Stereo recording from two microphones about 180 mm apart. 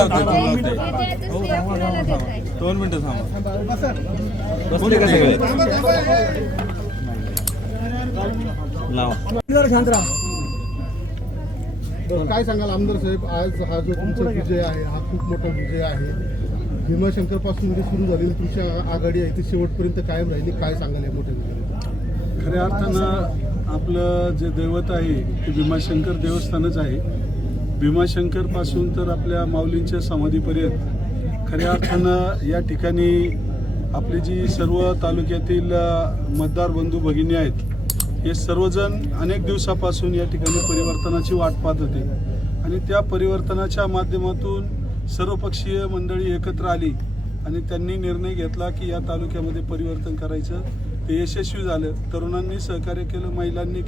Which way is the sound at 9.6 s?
65° left (ahead or behind).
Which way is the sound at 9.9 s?
Centre (ahead or behind).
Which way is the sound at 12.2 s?
55° left (ahead or behind).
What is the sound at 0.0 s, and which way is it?
Speech, 20° left (ahead or behind).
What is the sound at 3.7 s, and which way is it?
Speech, 60° left (ahead or behind).